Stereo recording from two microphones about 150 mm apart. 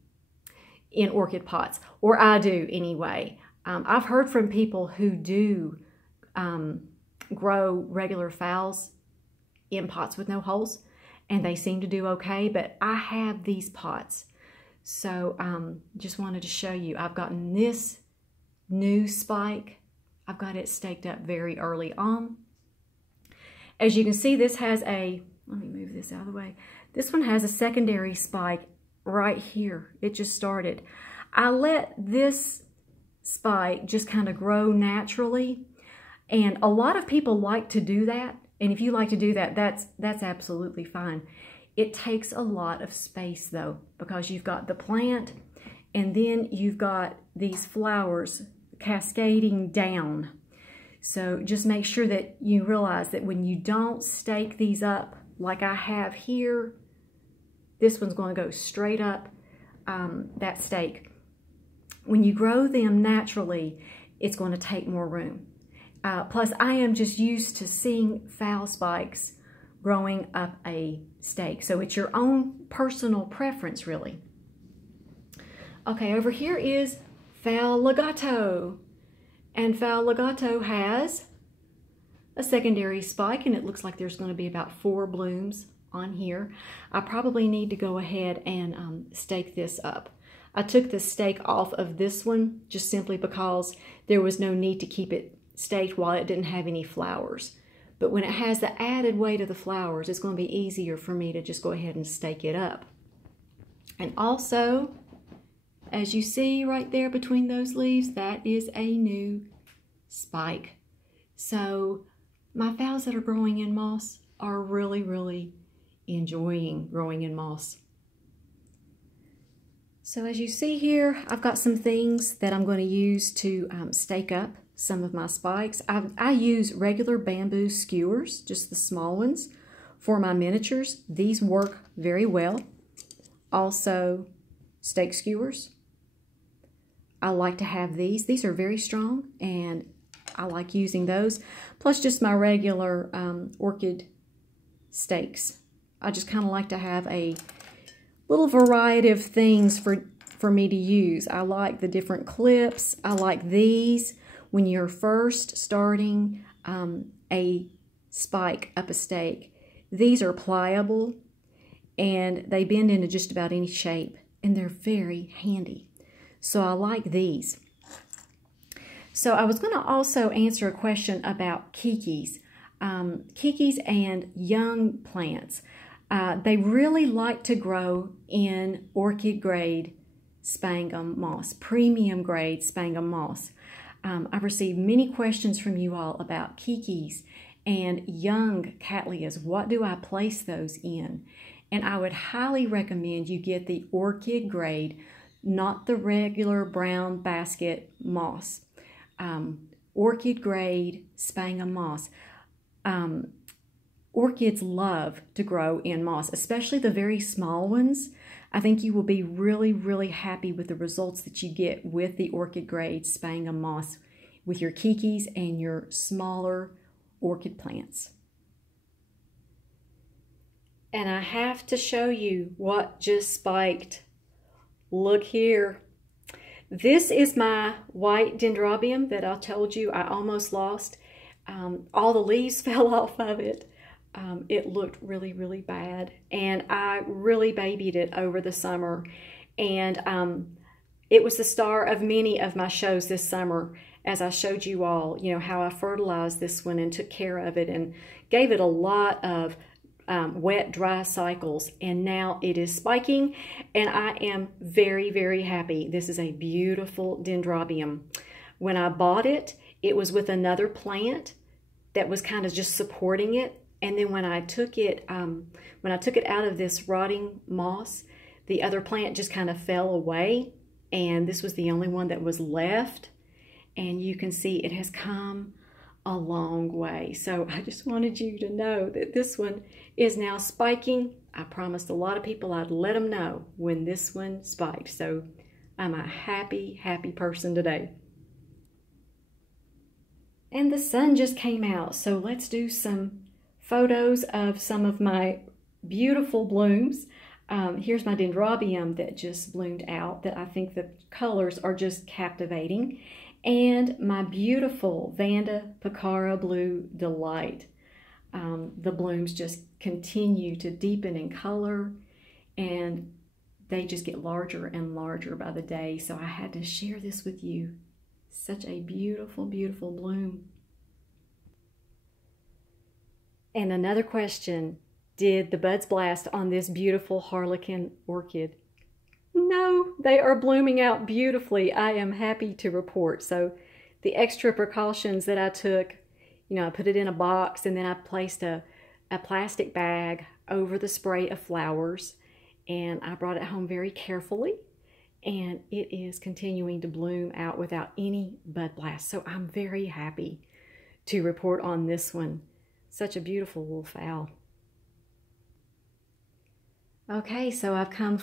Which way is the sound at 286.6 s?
10° right (ahead or behind).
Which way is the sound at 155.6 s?
15° right (ahead or behind).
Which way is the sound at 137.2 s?
15° right (ahead or behind).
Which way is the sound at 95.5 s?
15° right (ahead or behind).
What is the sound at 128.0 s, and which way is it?
Speech, 15° right (ahead or behind).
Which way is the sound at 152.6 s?
10° right (ahead or behind).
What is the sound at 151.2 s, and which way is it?
Speech, 15° right (ahead or behind).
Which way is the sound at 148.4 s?
15° right (ahead or behind).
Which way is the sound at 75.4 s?
10° right (ahead or behind).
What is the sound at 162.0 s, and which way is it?
Speech, 20° right (ahead or behind).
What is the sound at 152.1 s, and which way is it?
Speech, 30° right (ahead or behind).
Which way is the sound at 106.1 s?
15° right (ahead or behind).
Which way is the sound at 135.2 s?
15° right (ahead or behind).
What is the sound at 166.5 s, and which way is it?
Speech, 15° right (ahead or behind).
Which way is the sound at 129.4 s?
15° right (ahead or behind).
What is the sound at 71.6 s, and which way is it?
Speech, 15° left (ahead or behind).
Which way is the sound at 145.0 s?
15° right (ahead or behind).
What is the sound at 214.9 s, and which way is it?
Speech, 15° right (ahead or behind).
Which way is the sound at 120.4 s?
5° right (ahead or behind).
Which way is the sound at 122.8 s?
70° right (ahead or behind).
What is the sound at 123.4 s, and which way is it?
Speech, 15° right (ahead or behind).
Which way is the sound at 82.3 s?
15° right (ahead or behind).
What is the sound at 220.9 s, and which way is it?
Speech, 5° right (ahead or behind).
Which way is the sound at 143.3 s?
15° right (ahead or behind).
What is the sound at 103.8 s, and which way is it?
A woman's voice, 20° right (ahead or behind).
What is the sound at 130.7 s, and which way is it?
A woman's voice, 20° right (ahead or behind).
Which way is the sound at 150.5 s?
85° right.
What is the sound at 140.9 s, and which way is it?
Speech, 15° right (ahead or behind).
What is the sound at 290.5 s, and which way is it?
A woman's voice, 10° right (ahead or behind).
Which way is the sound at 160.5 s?
15° right (ahead or behind).